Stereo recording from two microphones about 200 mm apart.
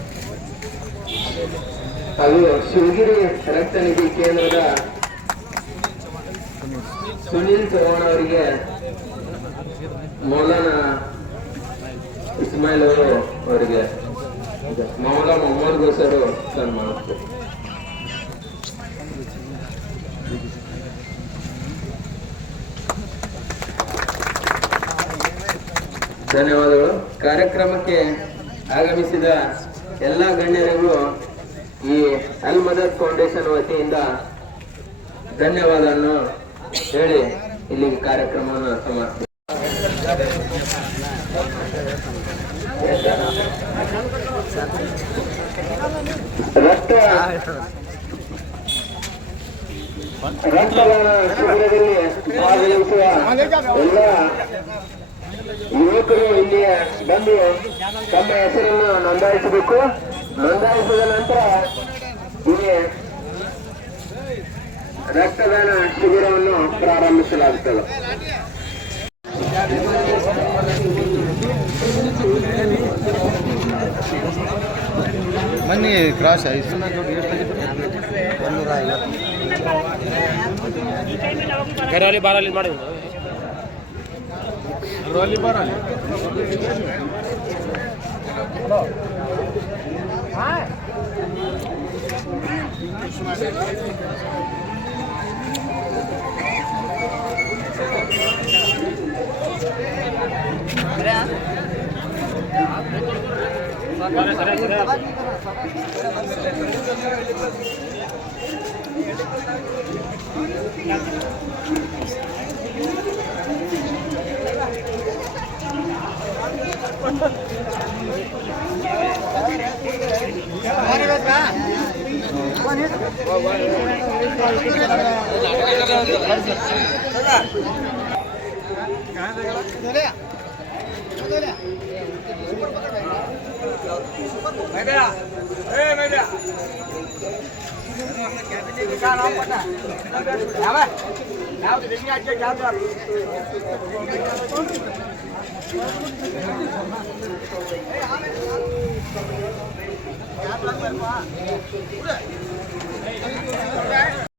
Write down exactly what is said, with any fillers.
ಹಾಗೂ ಶಿವಗಿರಿ ರಕ್ತನಿಧಿ ಕೇಂದ್ರದ ಸುನೀಲ್ ಚವ್ಹಾಣ್ ಅವರಿಗೆ ಮೌಲಾನಾ ಇಸ್ಮಾಯಿಲ್ ಅವರು ಅವರಿಗೆ ಮೌಲಾ ಮೊಹಮ್ಮದ್ ಗೋಸರು ಸನ್ಮಾನಿಸ್ತಾರೆ. ಧನ್ಯವಾದಗಳು. ಕಾರ್ಯಕ್ರಮಕ್ಕೆ ಆಗಮಿಸಿದ ಎಲ್ಲ ಗಣ್ಯರಿಗೂ ಈ ಅಲ್ ಮದದ್ ಫೌಂಡೇಶನ್ ವತಿಯಿಂದ ಧನ್ಯವಾದವನ್ನು ಹೇಳಿ ಇಲ್ಲಿಗೆ ಕಾರ್ಯಕ್ರಮವನ್ನು ಸಮಾಪ್ತಿ. ರಕ್ತ ರಕ್ತದಾನ ಶಿಬಿರದಲ್ಲಿ ಭಾಗವಹಿಸುವ ಎಲ್ಲ ಯುವಕರು ಇಲ್ಲಿ ಬಂದು ತಮ್ಮ ಹೆಸರನ್ನು ನೋಂದಾಯಿಸಬೇಕು. ನೋಂದಾಯಿಸಿದ ನಂತರ ಇಲ್ಲಿ ರಕ್ತದಾನ ಶಿಬಿರವನ್ನು ಪ್ರಾರಂಭಿಸಲಾಗುತ್ತದೆ. ಮನಿ ಕ್ರಾಸ್ ಆಯ್ತು घरवाली बाराली ಮಾಡಿ घरवाली बाराली हां सरे सरे सरे मैडा ए मैडा क्या नाम पता क्या है नाम तो देखिए आज क्या कर ए हां क्या प्लान है पूरा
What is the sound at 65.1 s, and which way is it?
Speech, 55° left (ahead or behind).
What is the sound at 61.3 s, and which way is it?
Speech, 30° right (ahead or behind).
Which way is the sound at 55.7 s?
40° left (ahead or behind).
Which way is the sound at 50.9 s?
35° left (ahead or behind).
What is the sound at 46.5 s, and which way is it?
A man's voice, 35° left (ahead or behind).